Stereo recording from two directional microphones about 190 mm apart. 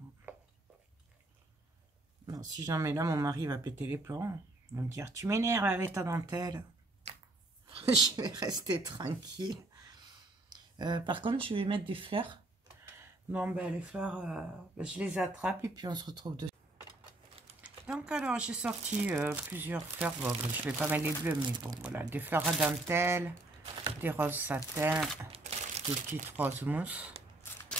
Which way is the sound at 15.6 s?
20° right (ahead or behind).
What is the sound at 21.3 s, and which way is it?
Speech, 20° right (ahead or behind).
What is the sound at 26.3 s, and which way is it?
Speech, 10° right (ahead or behind).